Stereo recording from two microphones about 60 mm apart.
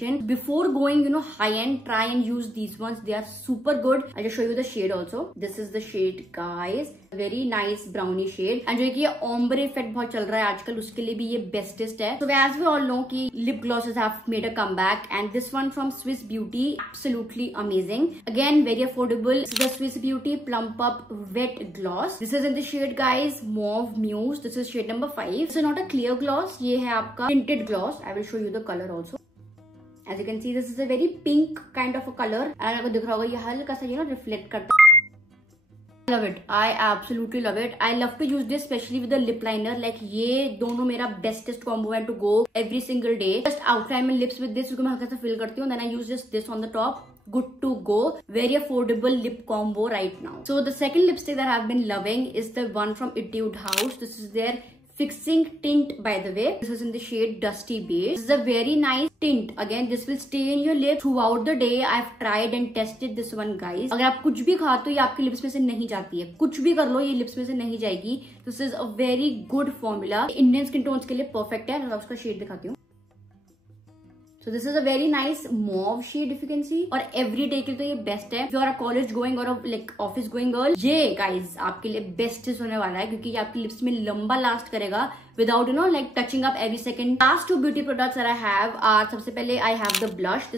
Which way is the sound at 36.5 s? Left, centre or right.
Right.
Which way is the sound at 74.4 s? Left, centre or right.
Right.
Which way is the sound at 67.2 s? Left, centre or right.
Right.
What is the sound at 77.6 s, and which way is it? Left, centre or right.
Speech, right.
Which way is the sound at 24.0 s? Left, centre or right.
Right.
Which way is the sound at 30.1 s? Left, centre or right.
Right.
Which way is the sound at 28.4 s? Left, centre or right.
Right.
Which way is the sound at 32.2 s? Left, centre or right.
Right.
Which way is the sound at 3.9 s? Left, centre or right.
Right.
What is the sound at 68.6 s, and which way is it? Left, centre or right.
Speech, right.